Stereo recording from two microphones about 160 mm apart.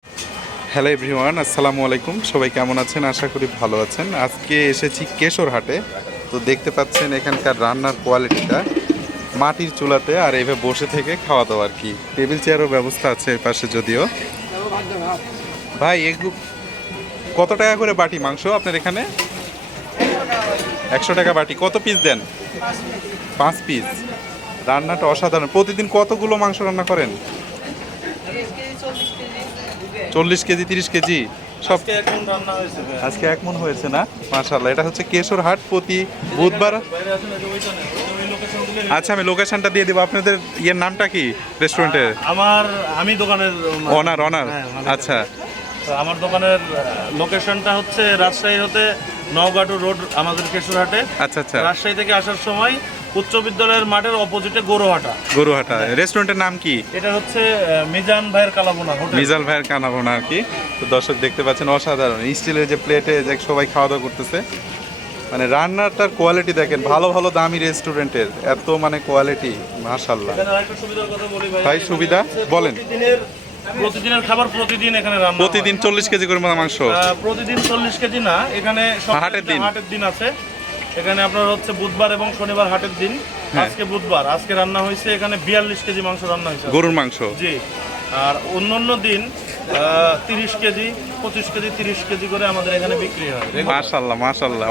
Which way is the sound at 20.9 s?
Centre (ahead or behind).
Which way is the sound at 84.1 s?
10° right (ahead or behind).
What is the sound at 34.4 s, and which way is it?
Speech, centre (ahead or behind).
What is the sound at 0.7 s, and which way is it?
Speech, 5° right (ahead or behind).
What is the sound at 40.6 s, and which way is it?
A man's voice, 5° right (ahead or behind).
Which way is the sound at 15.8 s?
Centre (ahead or behind).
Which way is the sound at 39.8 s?
20° right (ahead or behind).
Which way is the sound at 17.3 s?
Centre (ahead or behind).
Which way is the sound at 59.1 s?
Centre (ahead or behind).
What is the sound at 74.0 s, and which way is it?
A man's voice, 5° right (ahead or behind).